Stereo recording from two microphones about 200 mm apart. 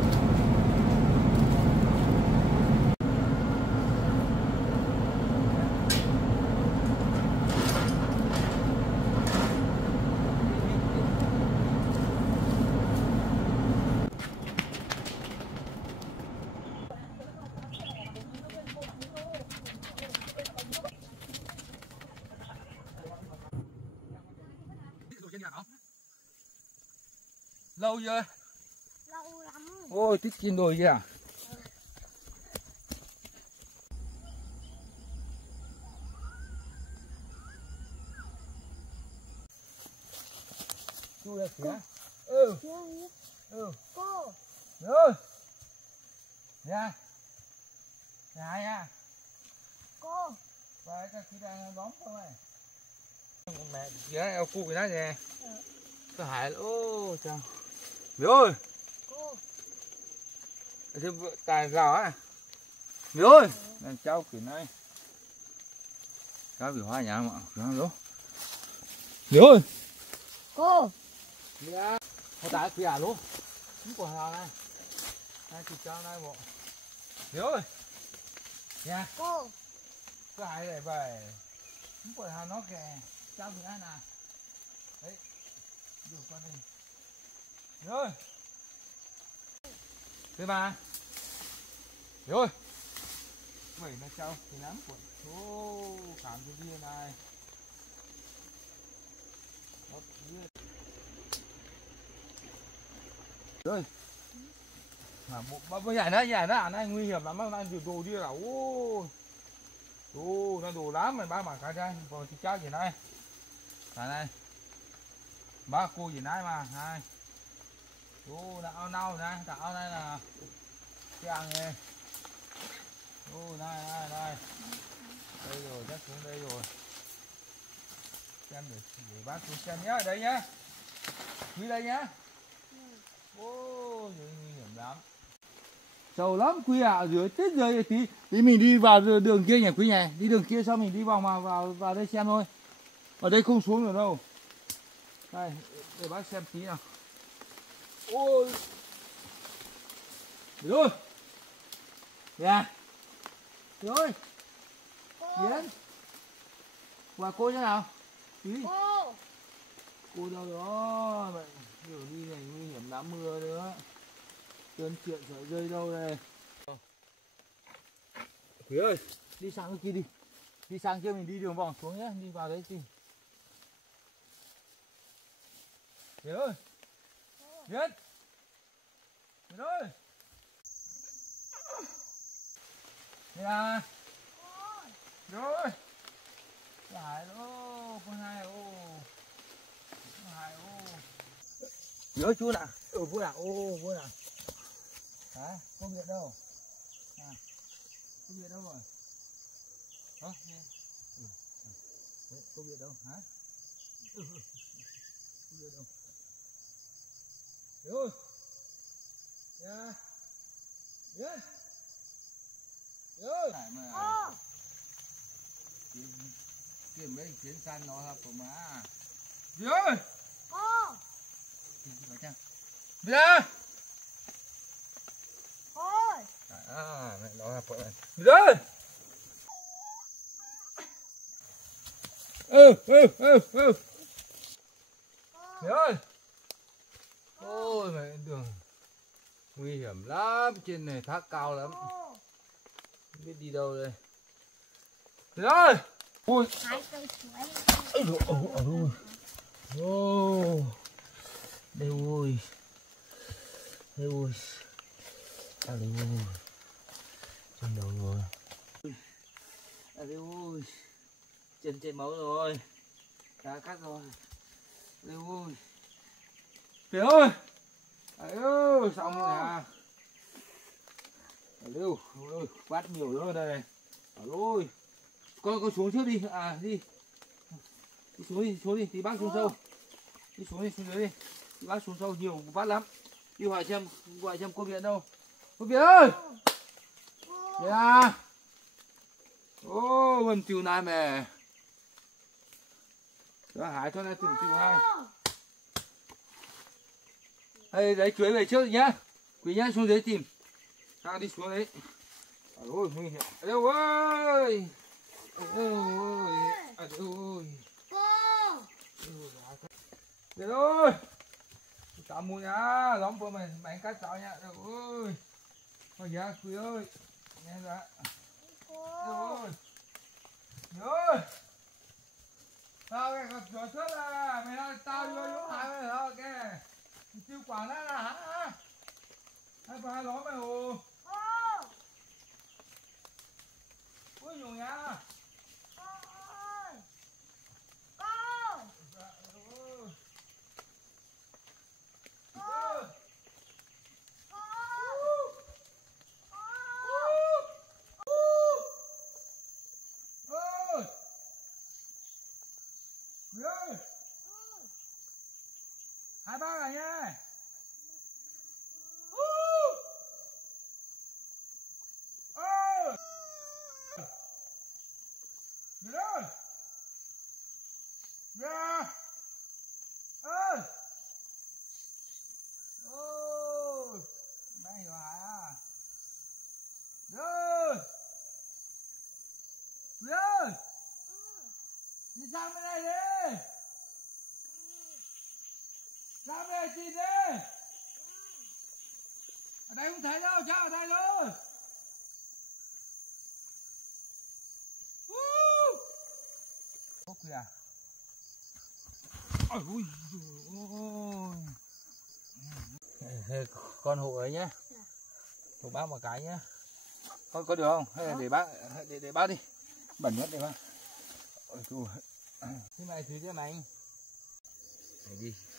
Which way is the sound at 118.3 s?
5° left (ahead or behind).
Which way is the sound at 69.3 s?
30° right (ahead or behind).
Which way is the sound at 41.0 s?
20° right (ahead or behind).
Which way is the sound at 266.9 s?
Centre (ahead or behind).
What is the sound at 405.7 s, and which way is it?
Speech, 5° right (ahead or behind).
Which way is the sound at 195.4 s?
15° right (ahead or behind).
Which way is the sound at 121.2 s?
Centre (ahead or behind).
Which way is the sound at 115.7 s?
5° left (ahead or behind).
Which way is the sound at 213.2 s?
20° right (ahead or behind).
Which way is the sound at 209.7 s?
15° right (ahead or behind).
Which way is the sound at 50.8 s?
20° right (ahead or behind).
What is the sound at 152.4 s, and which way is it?
Speech, 15° right (ahead or behind).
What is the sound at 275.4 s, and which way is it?
Speech, centre (ahead or behind).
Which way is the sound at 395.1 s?
40° left (ahead or behind).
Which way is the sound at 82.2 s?
10° right (ahead or behind).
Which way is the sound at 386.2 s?
30° left (ahead or behind).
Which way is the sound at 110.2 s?
10° left (ahead or behind).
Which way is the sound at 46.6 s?
5° right (ahead or behind).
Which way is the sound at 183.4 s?
Centre (ahead or behind).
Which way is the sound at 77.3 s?
10° right (ahead or behind).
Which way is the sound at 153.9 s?
15° right (ahead or behind).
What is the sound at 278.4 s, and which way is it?
Speech, centre (ahead or behind).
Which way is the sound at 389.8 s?
30° left (ahead or behind).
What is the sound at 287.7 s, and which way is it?
Speech, 5° left (ahead or behind).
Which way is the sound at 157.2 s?
15° right (ahead or behind).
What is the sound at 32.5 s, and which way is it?
Clip-clop, 15° left (ahead or behind).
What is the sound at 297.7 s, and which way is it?
Speech, 5° right (ahead or behind).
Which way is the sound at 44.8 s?
5° right (ahead or behind).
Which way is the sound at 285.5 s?
5° left (ahead or behind).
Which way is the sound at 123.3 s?
Centre (ahead or behind).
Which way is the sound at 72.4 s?
10° left (ahead or behind).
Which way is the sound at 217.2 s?
Centre (ahead or behind).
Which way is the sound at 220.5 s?
Centre (ahead or behind).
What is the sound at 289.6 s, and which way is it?
Speech, centre (ahead or behind).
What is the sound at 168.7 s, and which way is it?
Speech, 40° left (ahead or behind).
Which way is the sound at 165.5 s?
15° right (ahead or behind).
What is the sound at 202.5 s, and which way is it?
Cricket, 10° right (ahead or behind).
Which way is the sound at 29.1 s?
Centre (ahead or behind).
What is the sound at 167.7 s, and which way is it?
Patter, 60° left (ahead or behind).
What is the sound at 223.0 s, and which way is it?
Speech, centre (ahead or behind).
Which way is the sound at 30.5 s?
35° left (ahead or behind).